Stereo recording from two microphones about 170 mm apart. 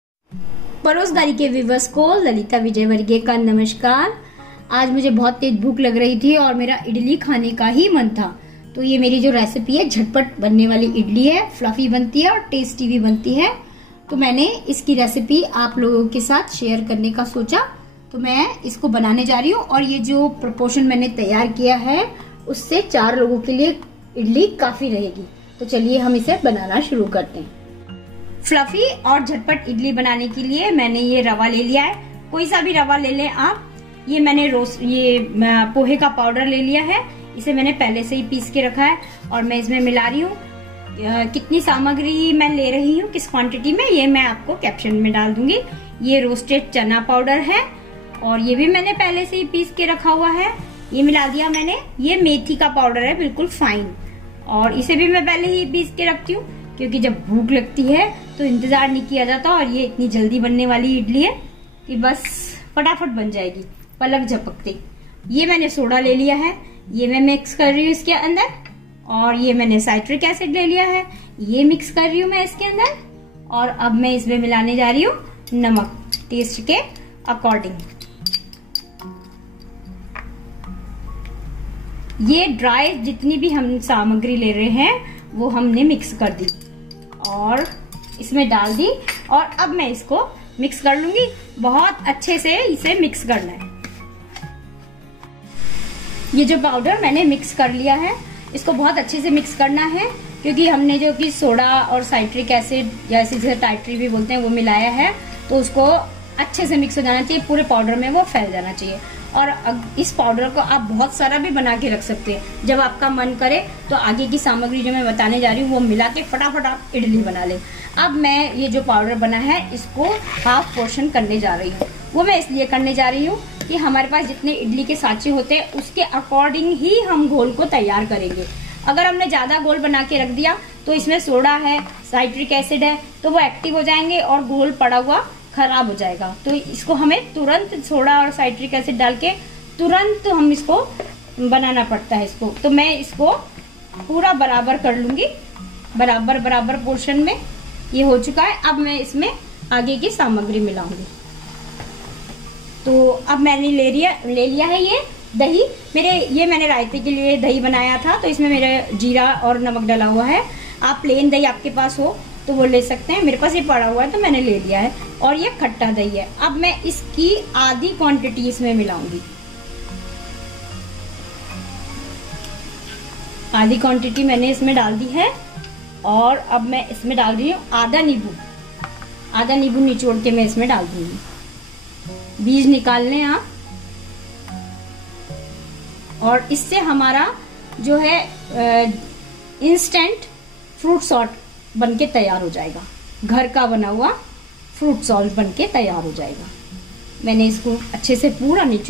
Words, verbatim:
परोसदारी के व्यूअर्स को ललिता विजयवर्गीय का नमस्कार। आज मुझे बहुत तेज भूख लग रही थी और मेरा इडली खाने का ही मन था, तो ये मेरी जो रेसिपी है झटपट बनने वाली इडली है, फ्लफी बनती है और टेस्टी भी बनती है। तो मैंने इसकी रेसिपी आप लोगों के साथ शेयर करने का सोचा, तो मैं इसको बनाने जा रही हूँ। और ये जो प्रोपोर्शन मैंने तैयार किया है उससे चार लोगों के लिए इडली काफी रहेगी। तो चलिए हम इसे बनाना शुरू करते हैं। फ्लफी और झटपट इडली बनाने के लिए मैंने ये रवा ले लिया है, कोई सा भी रवा ले लें आप। ये मैंने रोस्ट ये पोहे का पाउडर ले लिया है, इसे मैंने पहले से ही पीस के रखा है और मैं इसमें मिला रही हूँ। कितनी सामग्री मैं ले रही हूँ, किस क्वांटिटी में, ये मैं आपको कैप्शन में डाल दूंगी। ये रोस्टेड चना पाउडर है और ये भी मैंने पहले से ही पीस के रखा हुआ है, ये मिला दिया मैंने। ये मेथी का पाउडर है, बिल्कुल फाइन, और इसे भी मैं पहले ही पीस के रखती हूँ क्योंकि जब भूख लगती है तो इंतजार नहीं किया जाता। और ये इतनी जल्दी बनने वाली इडली है कि बस फटाफट बन जाएगी पलक झपकते। ये मैंने सोडा ले लिया है, ये मैं मिक्स कर रही हूँ इसके अंदर। और ये मैंने साइट्रिक एसिड ले लिया है, ये मिक्स कर रही हूँ मैं इसके अंदर। और अब मैं इसमें मिलाने जा रही हूँ नमक टेस्ट के अकॉर्डिंग। ये ड्राई जितनी भी हम सामग्री ले रहे हैं वो हमने मिक्स कर दी और इसमें डाल दी। और अब मैं इसको मिक्स कर लूंगी, बहुत अच्छे से इसे मिक्स करना है। ये जो पाउडर मैंने मिक्स कर लिया है, इसको बहुत अच्छे से मिक्स करना है क्योंकि हमने जो कि सोडा और साइट्रिक एसिड जैसे जिसे टाइट्री भी बोलते हैं वो मिलाया है, तो उसको अच्छे से मिक्स हो जाना चाहिए, पूरे पाउडर में वो फैल जाना चाहिए। और इस पाउडर को आप बहुत सारा भी बना के रख सकते हैं, जब आपका मन करे तो आगे की सामग्री जो मैं बताने जा रही हूँ वो मिला के फटाफट आप इडली बना लें। अब मैं ये जो पाउडर बना है इसको हाफ पोर्शन करने जा रही हूँ। वो मैं इसलिए करने जा रही हूँ कि हमारे पास जितने इडली के सांचे होते हैं उसके अकॉर्डिंग ही हम घोल को तैयार करेंगे। अगर हमने ज्यादा घोल बना के रख दिया तो इसमें सोडा है, साइट्रिक एसिड है, तो वो एक्टिव हो जाएंगे और घोल पड़ा हुआ खराब हो जाएगा। तो इसको हमें तुरंत सोडा और साइट्रिक एसिड डाल के तुरंत हम इसको बनाना पड़ता है इसको। तो मैं इसको पूरा बराबर कर लूंगी, बराबर बराबर पोर्शन में ये हो चुका है। अब मैं इसमें आगे की सामग्री मिलाऊंगी। तो अब मैंने ले लिया ले लिया है ये दही। मेरे ये मैंने रायते के लिए दही बनाया था, तो इसमें मेरे जीरा और नमक डाला हुआ है। आप प्लेन दही आपके पास हो तो वो ले सकते हैं, मेरे पास ये पड़ा हुआ है तो मैंने ले लिया है। और ये खट्टा दही है। अब मैं इसकी आधी क्वांटिटी इसमें मिलाऊंगी, आधी क्वांटिटी मैंने इसमें डाल दी है। और अब मैं इसमें डाल रही हूँ आधा नींबू, आधा नींबू निचोड़ के मैं इसमें डाल दूंगी। बीज निकाल लें आप। और इससे हमारा जो है इंस्टेंट फ्रूट सॉल्ट बन के तैयार हो जाएगा, घर का बना हुआ फ्रूट सॉल्ट बन के तैयार हो जाएगा। मैंने इसको अच्छे से पूरा निचोड़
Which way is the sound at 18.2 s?
55° right (ahead or behind).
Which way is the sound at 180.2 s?
75° right (ahead or behind).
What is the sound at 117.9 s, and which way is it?
A woman's voice, 70° right (ahead or behind).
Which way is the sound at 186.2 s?
70° right (ahead or behind).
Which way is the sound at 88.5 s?
50° right (ahead or behind).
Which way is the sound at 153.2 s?
60° right (ahead or behind).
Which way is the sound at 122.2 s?
65° right (ahead or behind).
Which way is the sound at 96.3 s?
65° right (ahead or behind).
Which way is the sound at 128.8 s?
65° right (ahead or behind).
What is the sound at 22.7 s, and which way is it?
A woman's voice, 20° right (ahead or behind).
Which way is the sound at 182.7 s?
85° right.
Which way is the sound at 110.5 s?
60° right (ahead or behind).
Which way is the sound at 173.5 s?
65° right (ahead or behind).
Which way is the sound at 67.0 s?
70° right (ahead or behind).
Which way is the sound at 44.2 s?
65° right (ahead or behind).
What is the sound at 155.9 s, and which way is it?
A woman's voice, 70° right (ahead or behind).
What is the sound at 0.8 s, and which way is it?
A woman's voice, 70° right (ahead or behind).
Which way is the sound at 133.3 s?
55° right (ahead or behind).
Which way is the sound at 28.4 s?
60° right (ahead or behind).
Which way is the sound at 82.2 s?
55° right (ahead or behind).